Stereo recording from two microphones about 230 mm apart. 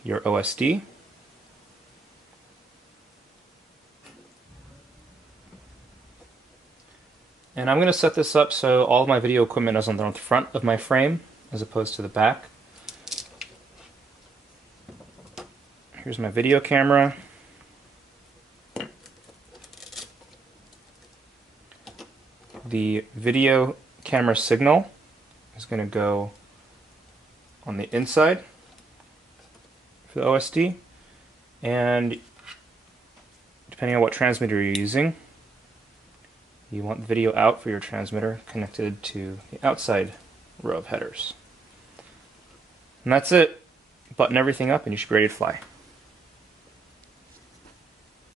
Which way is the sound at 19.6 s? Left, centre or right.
Centre.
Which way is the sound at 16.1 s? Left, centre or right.
Centre.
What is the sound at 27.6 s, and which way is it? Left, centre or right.
Speech, centre.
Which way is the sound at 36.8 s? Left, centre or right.
Centre.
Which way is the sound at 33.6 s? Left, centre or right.
Centre.